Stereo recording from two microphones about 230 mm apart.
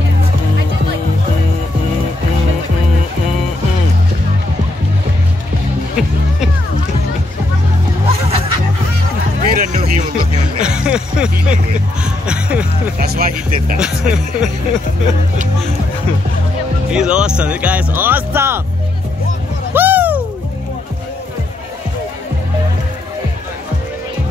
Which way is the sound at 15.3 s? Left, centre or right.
Right.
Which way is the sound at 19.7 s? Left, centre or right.
Centre.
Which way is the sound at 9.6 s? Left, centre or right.
Right.